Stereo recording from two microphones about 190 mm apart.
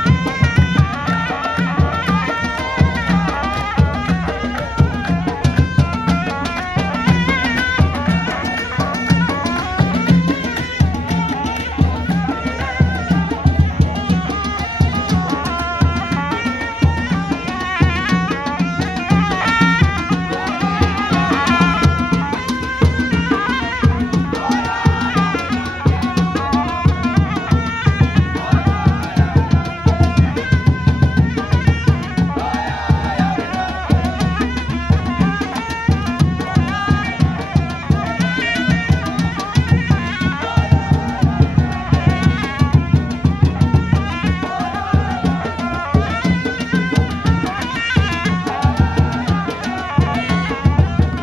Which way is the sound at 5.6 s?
Centre (ahead or behind).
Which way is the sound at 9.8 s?
30° left (ahead or behind).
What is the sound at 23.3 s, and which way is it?
Music, centre (ahead or behind).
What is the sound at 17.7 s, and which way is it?
Music, 5° left (ahead or behind).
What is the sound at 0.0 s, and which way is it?
Music, centre (ahead or behind).